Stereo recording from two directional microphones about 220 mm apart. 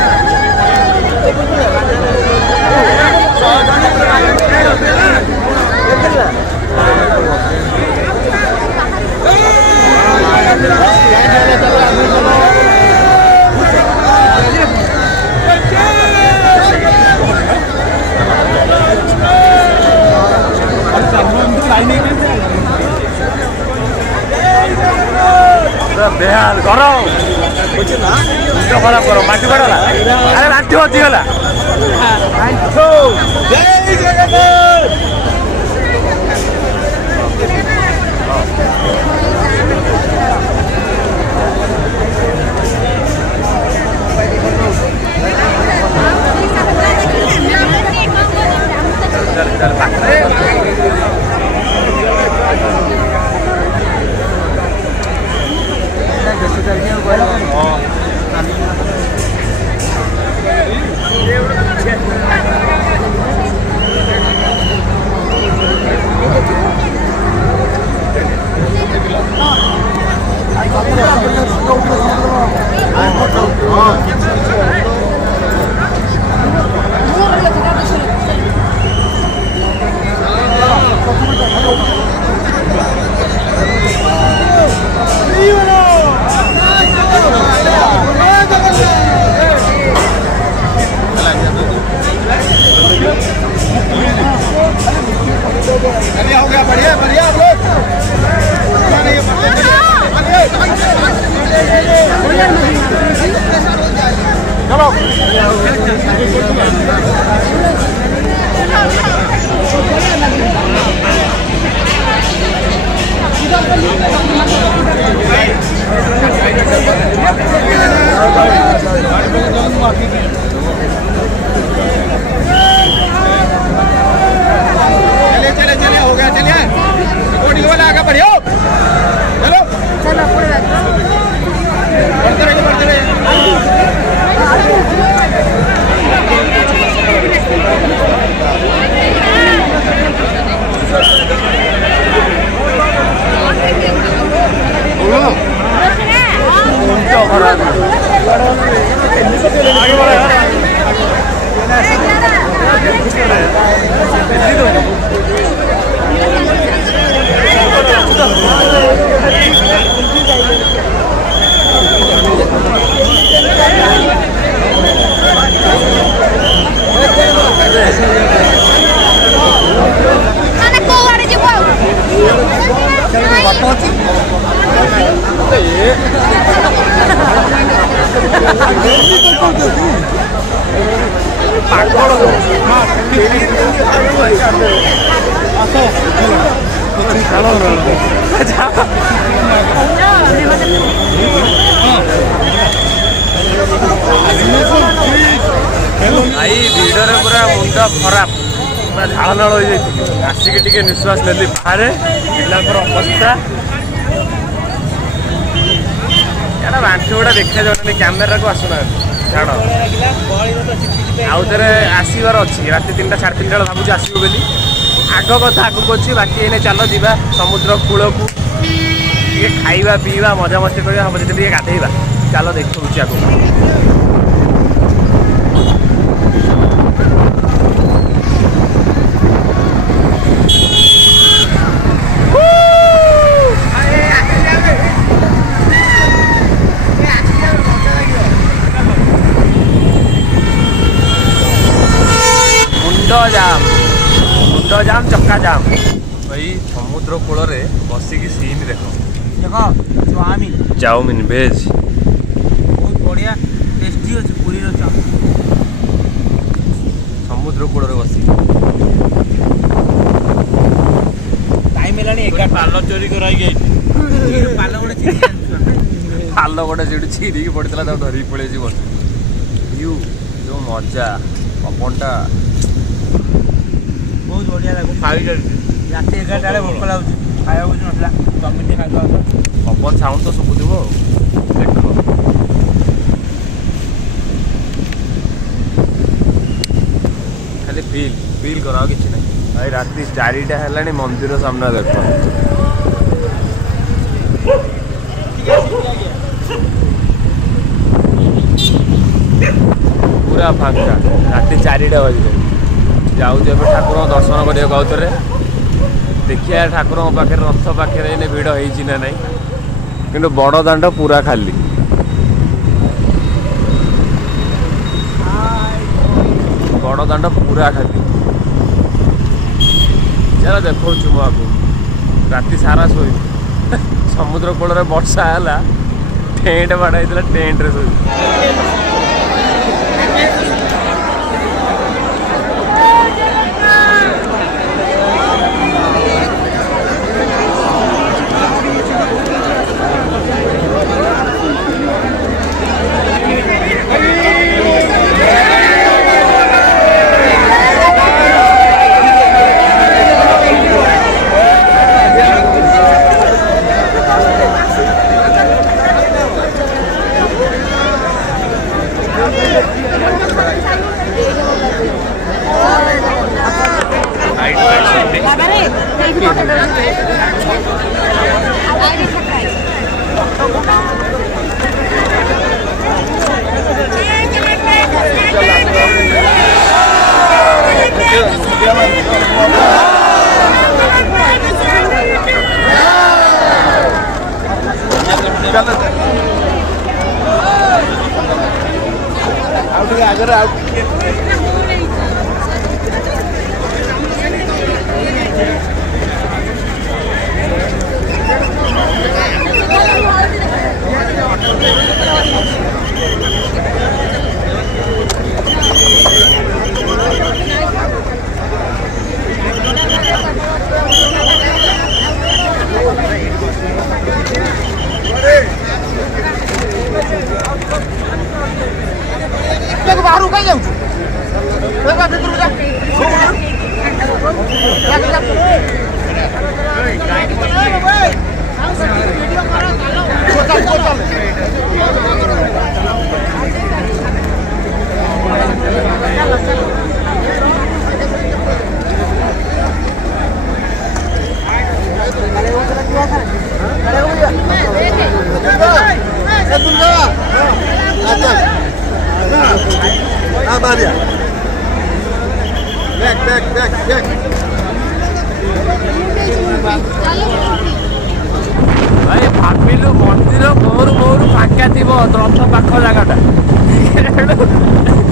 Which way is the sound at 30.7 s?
10° left (ahead or behind).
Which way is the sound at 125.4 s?
40° left (ahead or behind).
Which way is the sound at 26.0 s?
10° left (ahead or behind).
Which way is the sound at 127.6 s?
45° left (ahead or behind).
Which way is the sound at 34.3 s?
25° right (ahead or behind).